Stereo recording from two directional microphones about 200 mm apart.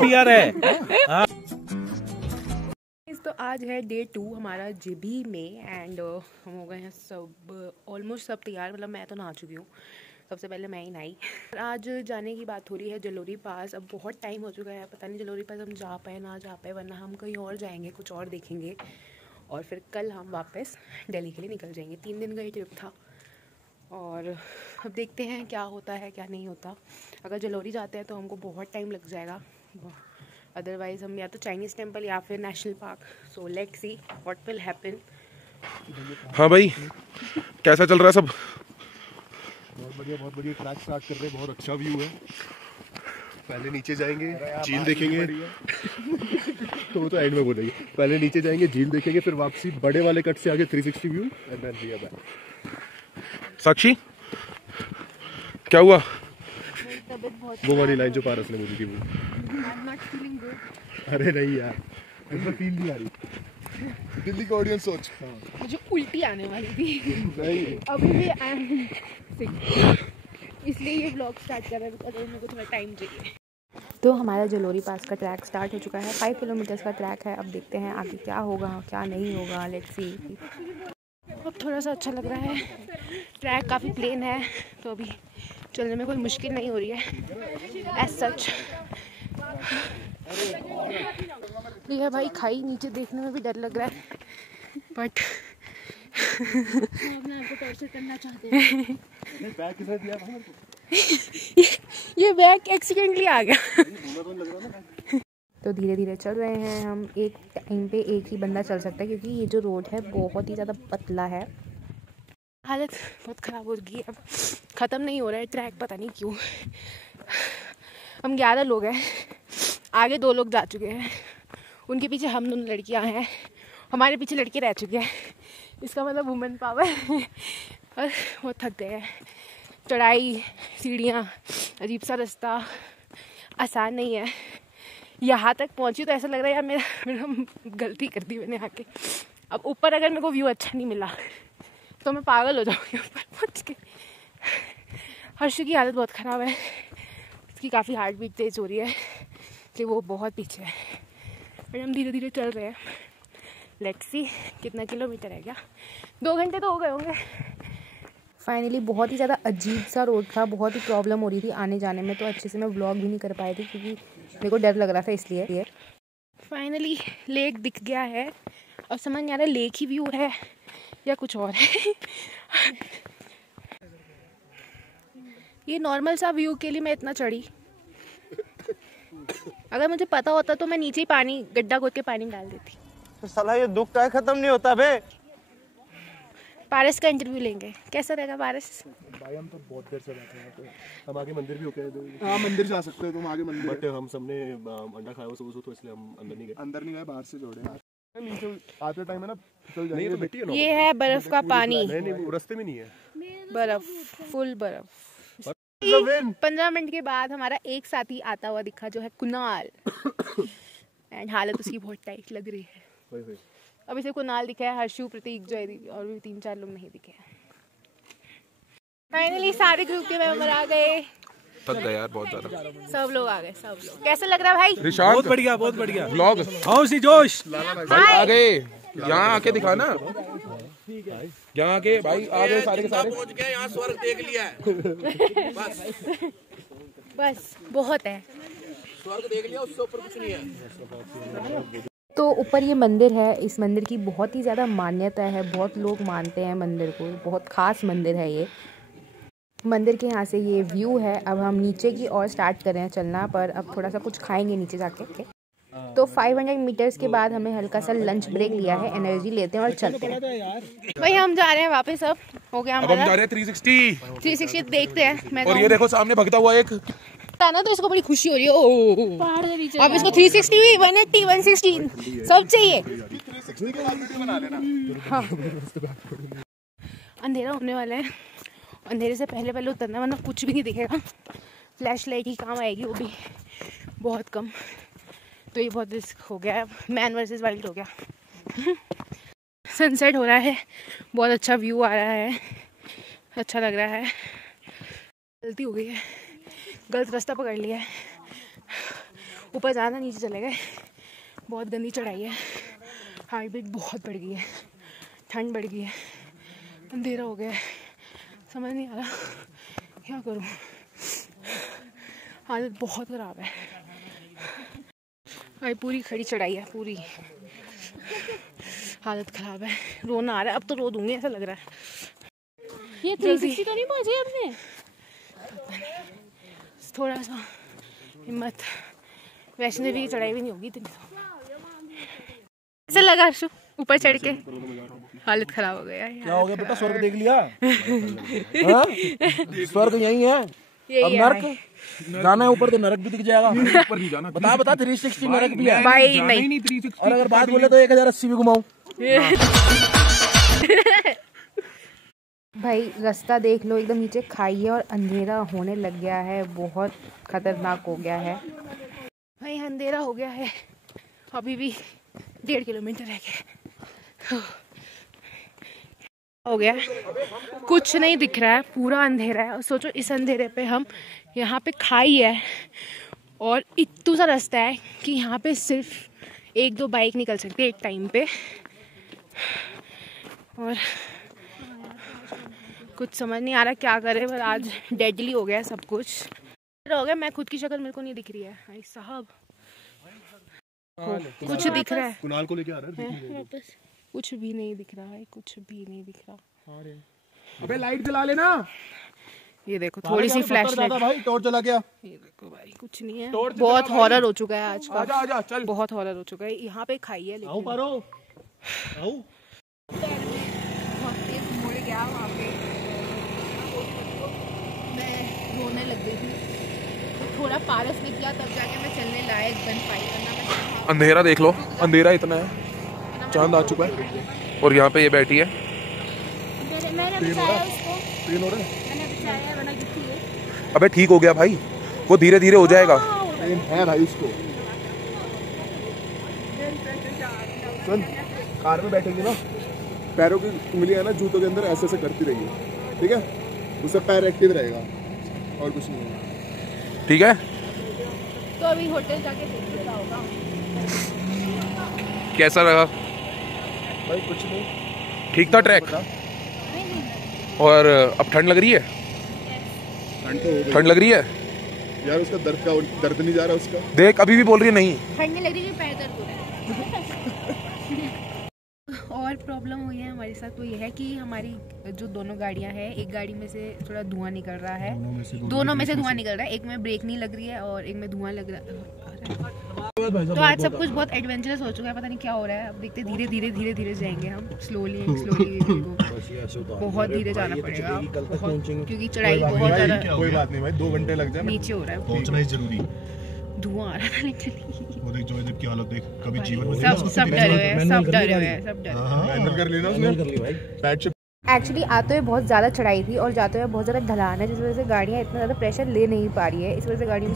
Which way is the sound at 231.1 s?
35° right (ahead or behind).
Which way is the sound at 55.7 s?
25° left (ahead or behind).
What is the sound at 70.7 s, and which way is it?
Speech, 40° left (ahead or behind).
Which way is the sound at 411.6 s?
50° left (ahead or behind).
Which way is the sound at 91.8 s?
20° right (ahead or behind).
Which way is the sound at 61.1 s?
75° left (ahead or behind).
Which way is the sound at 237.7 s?
Centre (ahead or behind).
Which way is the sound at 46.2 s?
40° left (ahead or behind).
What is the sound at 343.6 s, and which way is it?
Speech, 20° left (ahead or behind).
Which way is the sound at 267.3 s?
10° left (ahead or behind).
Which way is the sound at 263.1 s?
30° right (ahead or behind).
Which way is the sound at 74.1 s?
10° right (ahead or behind).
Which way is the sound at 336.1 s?
30° right (ahead or behind).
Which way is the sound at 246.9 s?
15° left (ahead or behind).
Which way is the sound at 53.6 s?
35° left (ahead or behind).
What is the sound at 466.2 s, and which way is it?
Vehicle, 40° left (ahead or behind).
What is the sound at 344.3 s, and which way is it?
Speech, 20° right (ahead or behind).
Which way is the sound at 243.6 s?
5° right (ahead or behind).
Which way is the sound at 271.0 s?
20° left (ahead or behind).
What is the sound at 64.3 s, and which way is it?
Speech, 45° left (ahead or behind).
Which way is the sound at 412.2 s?
60° left (ahead or behind).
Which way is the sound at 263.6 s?
Centre (ahead or behind).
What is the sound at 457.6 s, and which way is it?
Speech, 20° left (ahead or behind).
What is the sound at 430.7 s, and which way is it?
Speech, centre (ahead or behind).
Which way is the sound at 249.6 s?
15° right (ahead or behind).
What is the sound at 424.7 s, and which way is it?
Speech, 20° left (ahead or behind).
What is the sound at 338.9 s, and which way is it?
Speech, 35° right (ahead or behind).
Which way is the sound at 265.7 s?
20° right (ahead or behind).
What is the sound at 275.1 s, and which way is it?
Speech, centre (ahead or behind).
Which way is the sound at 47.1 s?
45° left (ahead or behind).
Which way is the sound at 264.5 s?
Centre (ahead or behind).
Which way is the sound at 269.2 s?
30° right (ahead or behind).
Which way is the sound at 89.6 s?
10° left (ahead or behind).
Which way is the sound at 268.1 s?
45° left (ahead or behind).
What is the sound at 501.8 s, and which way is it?
A woman's voice, 15° right (ahead or behind).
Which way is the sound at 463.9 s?
15° left (ahead or behind).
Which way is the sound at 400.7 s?
30° right (ahead or behind).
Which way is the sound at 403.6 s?
5° right (ahead or behind).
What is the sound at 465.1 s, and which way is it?
A woman's voice, 35° left (ahead or behind).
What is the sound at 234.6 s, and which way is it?
A man's voice, 30° right (ahead or behind).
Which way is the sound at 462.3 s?
70° left (ahead or behind).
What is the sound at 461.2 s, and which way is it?
Vehicle, 65° left (ahead or behind).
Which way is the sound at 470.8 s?
5° left (ahead or behind).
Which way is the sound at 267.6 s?
25° left (ahead or behind).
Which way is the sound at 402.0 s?
10° right (ahead or behind).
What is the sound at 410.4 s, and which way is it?
Vehicle, 65° left (ahead or behind).